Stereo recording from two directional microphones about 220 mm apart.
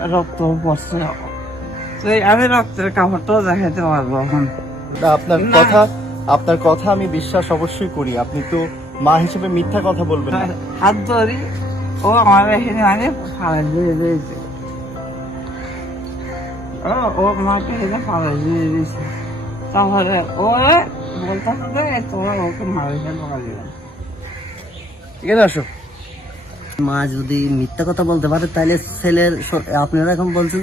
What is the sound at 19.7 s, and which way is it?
Speech, 10° left (ahead or behind).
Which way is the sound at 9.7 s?
10° left (ahead or behind).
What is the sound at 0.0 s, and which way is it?
Speech, 10° left (ahead or behind).